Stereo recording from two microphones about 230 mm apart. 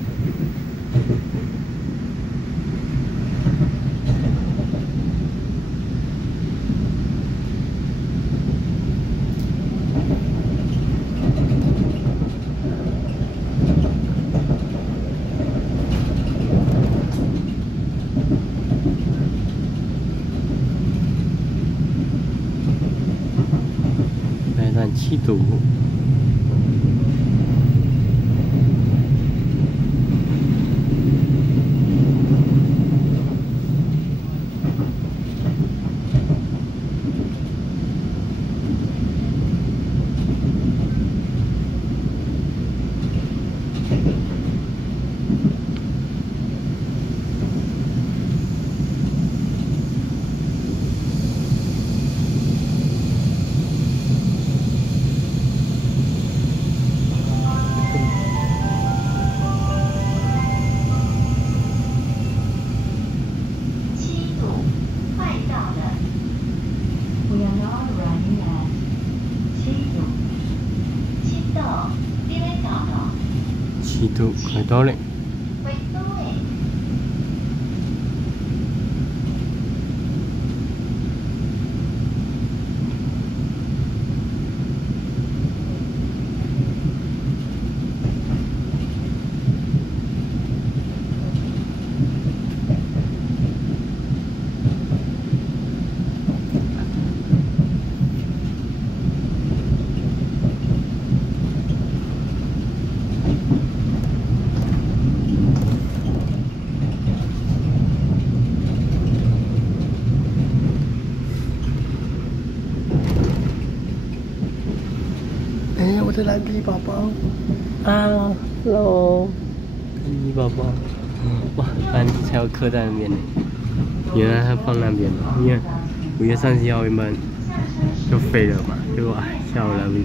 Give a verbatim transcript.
七度，七度快到了。我的蓝皮宝宝啊 ，hello， 蓝皮宝宝，哇，蓝皮才要刻在那边呢，原来它放那边了，因为五月三十号原本就飞了嘛，结果哎，下午来不及。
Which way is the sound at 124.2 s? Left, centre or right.
Centre.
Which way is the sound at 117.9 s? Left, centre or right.
Centre.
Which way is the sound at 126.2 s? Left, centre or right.
Centre.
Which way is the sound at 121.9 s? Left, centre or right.
Centre.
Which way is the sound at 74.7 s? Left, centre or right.
Centre.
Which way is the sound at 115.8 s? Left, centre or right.
Centre.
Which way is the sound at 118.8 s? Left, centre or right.
Left.